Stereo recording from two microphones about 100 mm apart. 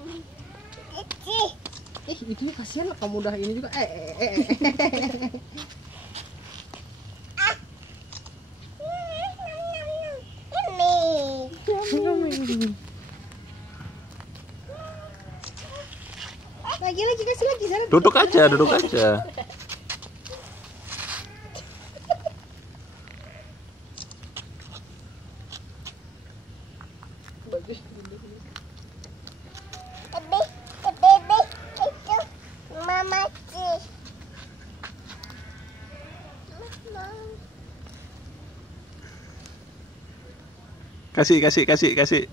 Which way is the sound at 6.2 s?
90° right.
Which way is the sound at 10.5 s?
30° right (ahead or behind).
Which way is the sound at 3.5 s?
40° left (ahead or behind).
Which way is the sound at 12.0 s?
45° left (ahead or behind).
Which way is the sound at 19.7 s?
20° right (ahead or behind).